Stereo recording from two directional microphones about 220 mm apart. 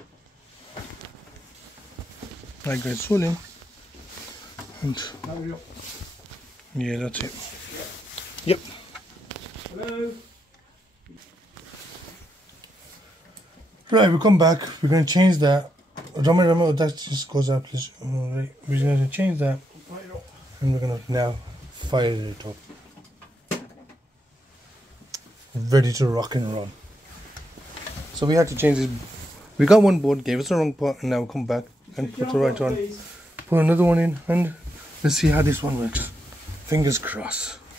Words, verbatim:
They go swirling, and yeah, that's it. Yep. Hello. Right, we'll come back. We're going to change that. Rama Rama, that just goes out, please. Right, we're going to change that, and we're going to now fire it up. Ready to rock and roll. So we had to change this. We got one board, gave us the wrong part, and now we'll come back and put the right one. Put another one in, and let's see how this one works. Fingers crossed.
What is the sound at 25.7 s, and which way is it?
Speech, 15° right (ahead or behind).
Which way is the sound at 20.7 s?
15° right (ahead or behind).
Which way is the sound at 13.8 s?
20° right (ahead or behind).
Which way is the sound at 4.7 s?
20° left (ahead or behind).